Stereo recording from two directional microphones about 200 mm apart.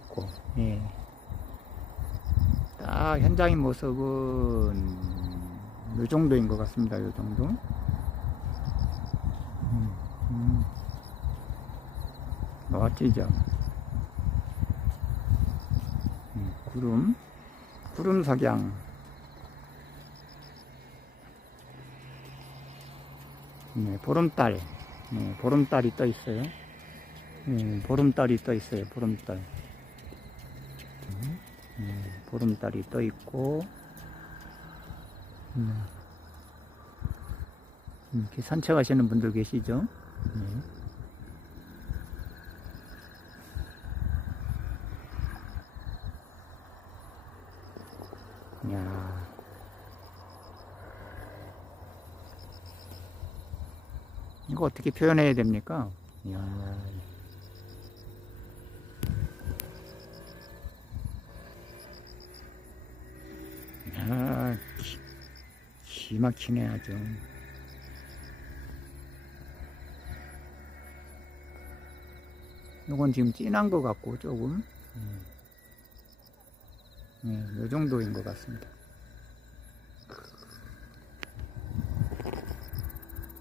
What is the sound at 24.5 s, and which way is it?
Speech, 15° right (ahead or behind).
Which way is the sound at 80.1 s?
Centre (ahead or behind).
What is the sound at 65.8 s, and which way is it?
Speech, centre (ahead or behind).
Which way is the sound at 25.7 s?
5° left (ahead or behind).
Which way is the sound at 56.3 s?
10° right (ahead or behind).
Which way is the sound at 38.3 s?
10° right (ahead or behind).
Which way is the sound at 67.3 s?
65° right (ahead or behind).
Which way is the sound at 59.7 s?
15° right (ahead or behind).